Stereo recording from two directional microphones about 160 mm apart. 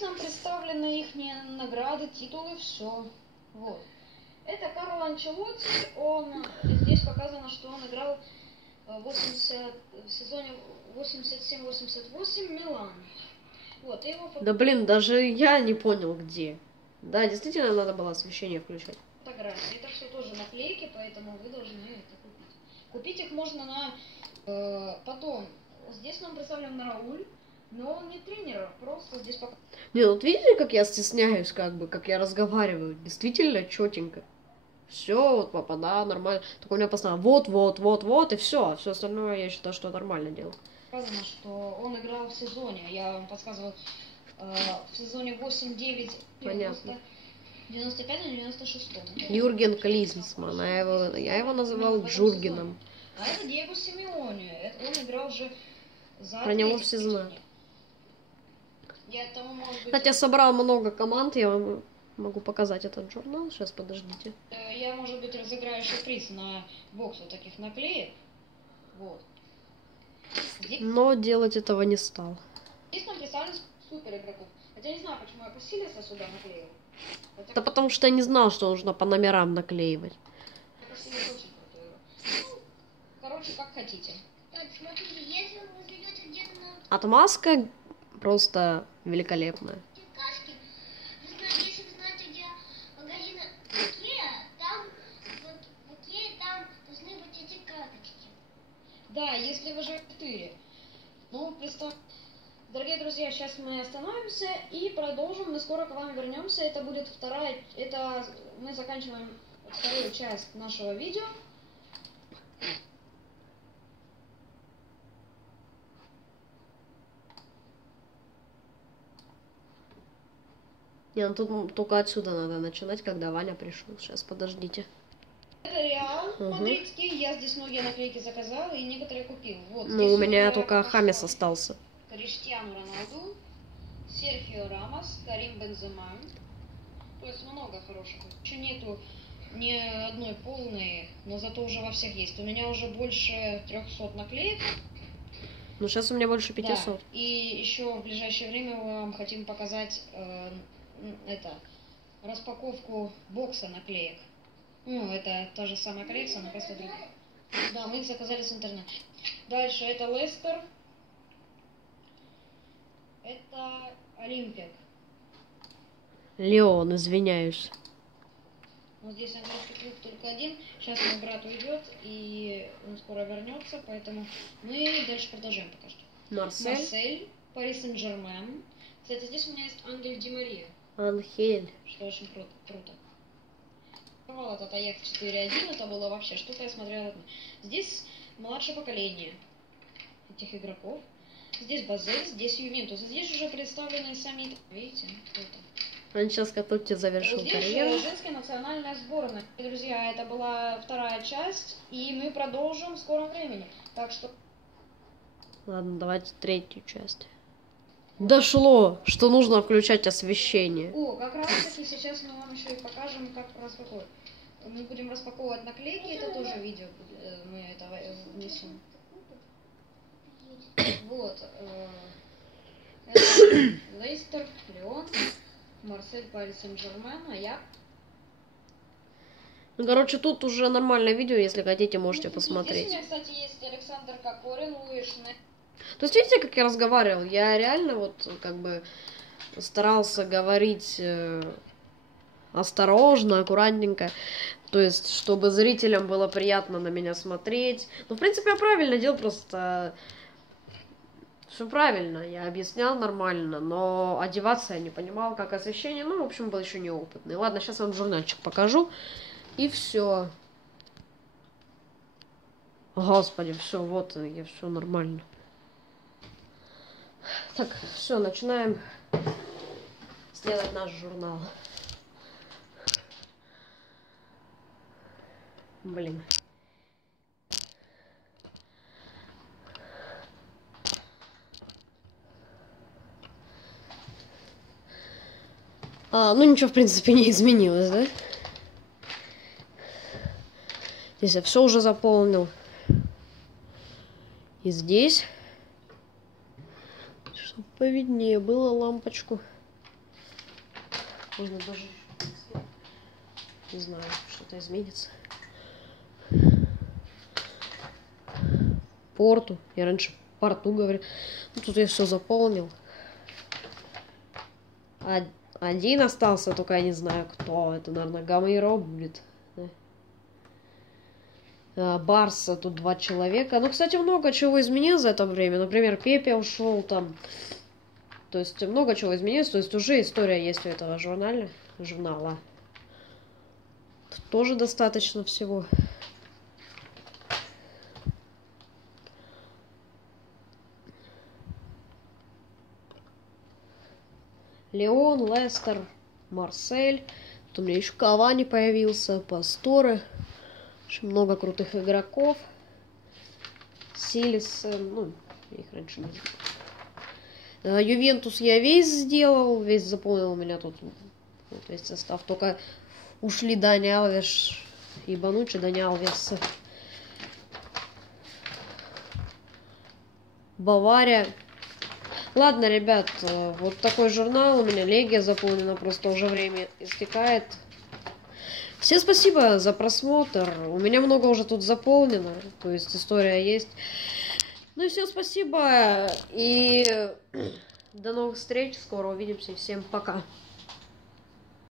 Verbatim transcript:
Нам представлены их награды, титулы, все. Вот. Это Карло Анчелотти. Он здесь показано, что он играл восемьдесят, в сезоне восемьдесят семь восемьдесят восемь Милан. Вот, его фото... Да блин, даже я не понял где. Да, действительно надо было освещение включать. Фотографии. Это все тоже наклейки, поэтому вы должны это купить. Купить их можно на... Э, потом, здесь нам представлен Рауль, но он не тренер, просто здесь пока... Не, вот видите, как я стесняюсь, как бы, как я разговариваю. Действительно четенько. Все, вот папа, да, нормально. Только у меня постоянно вот, вот, вот, вот, и все. Все остальное я считаю, что нормально делал. Сказано, что он играл в сезоне, я вам подсказывал, э, в сезоне восемь девять девяносто пятом девяносто шестом. Юрген Клинсман, я его, я его называл Джургеном. А это Диего Симеоне, он играл уже за... Про него все знают. Я тому, может быть... Кстати, я собрал много команд, я вам могу показать этот журнал, сейчас подождите. Я, может быть, разыграю еще приз на бокс вот таких наклеек. Вот. Но делать этого не стал. Здесь нам представлен супер игроков. Хотя я не знаю, почему я Касильяса сюда наклеил. Хотя... Да потому что я не знал, что нужно по номерам наклеивать. Касильяс очень крутой игрок. Ну, короче, как хотите. Так, смотрите, если вы зайдете где-то на... Отмазка просто великолепная. Кашки. Вы знаете, если вы знаете, где магазин Икеа, там, вот, в Икее там должны быть эти карточки. Да, если вы же в четыре. Ну, представь. Дорогие друзья, сейчас мы остановимся и продолжим. Мы скоро к вам вернемся. Это будет вторая... Это мы заканчиваем вторую часть нашего видео. Не, ну тут только отсюда надо начинать, когда Ваня пришел. Сейчас, подождите. Это Реал угу. мадридский. Я здесь многие наклейки заказал и некоторые купил. Вот, ну, у меня только Хамес остался. Криштиану Роналду, Серхио Рамос, Карим Бензема. То есть много хороших. Еще нету ни одной полной, но зато уже во всех есть. У меня уже больше трехсот наклеек. Ну, сейчас у меня больше пятисот. Да. И еще в ближайшее время мы вам хотим показать э, это, распаковку бокса наклеек. Ну, это та же самая коллекция, но просто другая. Да, мы их заказали с интернета. Дальше это Лестер. Это Олимпик. Леон, извиняюсь. Вот здесь английский клуб только один. Сейчас мой брат уйдет, и он скоро вернется, поэтому мы дальше продолжаем пока что. Марсель. Марсель, Пари Сен-Жермен. Кстати, здесь у меня есть Ангель Ди Мария. Анхель. Что очень кру круто. Вот это Аякс четыре один, это было вообще что-то я смотрела. Здесь младшее поколение этих игроков. Здесь Базель, здесь Ювентус. Здесь уже представлены сами, видите, это. Франческо Тотти завершил вот карьеру. Здесь женская национальная сборная. Друзья, это была вторая часть, и мы продолжим в скором времени. Так что... Ладно, давайте третью часть. Дошло, что нужно включать освещение. О, как раз таки сейчас мы вам еще и покажем, как распаковывать. Мы будем распаковывать наклейки, это тоже видео мы это внесем. Вот. Это Лестер, Леон, Марсель, Пари Сен-Жермен, а я. Ну, короче, тут уже нормальное видео, если хотите, можете посмотреть. Здесь у меня, кстати, есть Александр Кокорин, Луиш. То есть, видите, как я разговаривал? Я реально вот как бы старался говорить э, осторожно, аккуратненько. То есть, чтобы зрителям было приятно на меня смотреть. Ну, в принципе, я правильно делал, просто... Все правильно, я объяснял нормально, но одеваться я не понимал, как освещение. Ну, в общем, был еще неопытный. Ладно, сейчас вам журнальчик покажу. И все. Господи, все, вот, я все нормально. Так, все, начинаем сделать наш журнал. Блин. А, ну ничего, в принципе, не изменилось, да? Здесь я все уже заполнил. И здесь. Чтобы повиднее было лампочку. Можно даже... Не знаю, что-то изменится. Порту. Я раньше порту говорил. Ну, тут я все заполнил. А... Один остался, только я не знаю, кто. Это, наверное, Гамейро будет. Да. Барса, тут два человека. Ну, кстати, много чего изменилось за это время. Например, Пепе ушел там. То есть, много чего изменилось. То есть, уже история есть у этого журнала. журнала. Тут тоже достаточно всего. Леон, Лестер, Марсель. Тут у меня еще Кавани появился, Пасторе. Очень много крутых игроков. Силис, ну, я их раньше не знал. Ювентус я весь сделал, весь заполнил у меня тут вот весь состав. Только ушли Дани Алвес и Бануччи, Дани Алвес. Бавария. Ладно, ребят, вот такой журнал у меня. Легия заполнена, просто уже время истекает. Всем спасибо за просмотр. У меня много уже тут заполнено, то есть история есть. Ну и всем спасибо. И до новых встреч. Скоро увидимся. Всем пока.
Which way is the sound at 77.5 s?
55° right (ahead or behind).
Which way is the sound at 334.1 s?
60° left (ahead or behind).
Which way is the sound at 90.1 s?
30° right (ahead or behind).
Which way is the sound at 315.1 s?
60° left (ahead or behind).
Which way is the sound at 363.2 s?
50° left (ahead or behind).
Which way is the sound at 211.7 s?
30° right (ahead or behind).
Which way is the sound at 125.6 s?
25° right (ahead or behind).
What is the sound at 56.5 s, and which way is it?
Speech, 55° right (ahead or behind).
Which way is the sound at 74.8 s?
30° right (ahead or behind).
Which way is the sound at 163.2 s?
30° right (ahead or behind).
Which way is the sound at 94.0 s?
30° right (ahead or behind).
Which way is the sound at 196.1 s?
55° right (ahead or behind).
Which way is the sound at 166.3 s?
50° right (ahead or behind).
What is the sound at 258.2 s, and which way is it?
Speech, 55° right (ahead or behind).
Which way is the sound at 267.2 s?
50° right (ahead or behind).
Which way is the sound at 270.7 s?
Centre (ahead or behind).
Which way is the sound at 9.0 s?
55° right (ahead or behind).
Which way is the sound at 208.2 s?
35° right (ahead or behind).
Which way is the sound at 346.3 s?
60° left (ahead or behind).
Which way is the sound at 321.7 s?
60° left (ahead or behind).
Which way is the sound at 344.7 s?
60° left (ahead or behind).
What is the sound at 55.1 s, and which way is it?
A woman's voice, 30° right (ahead or behind).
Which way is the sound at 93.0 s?
30° right (ahead or behind).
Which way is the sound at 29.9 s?
55° right (ahead or behind).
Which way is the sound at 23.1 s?
30° right (ahead or behind).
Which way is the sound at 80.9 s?
60° right (ahead or behind).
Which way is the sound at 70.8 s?
50° right (ahead or behind).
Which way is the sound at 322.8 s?
60° left (ahead or behind).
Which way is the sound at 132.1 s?
30° right (ahead or behind).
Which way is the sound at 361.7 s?
60° left (ahead or behind).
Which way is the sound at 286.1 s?
40° left (ahead or behind).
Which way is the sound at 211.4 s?
55° right (ahead or behind).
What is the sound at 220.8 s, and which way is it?
A woman's voice, 55° right (ahead or behind).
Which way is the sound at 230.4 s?
55° right (ahead or behind).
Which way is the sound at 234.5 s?
30° right (ahead or behind).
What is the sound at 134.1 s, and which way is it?
A woman's voice, 30° right (ahead or behind).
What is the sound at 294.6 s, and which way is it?
A woman's voice, 55° left (ahead or behind).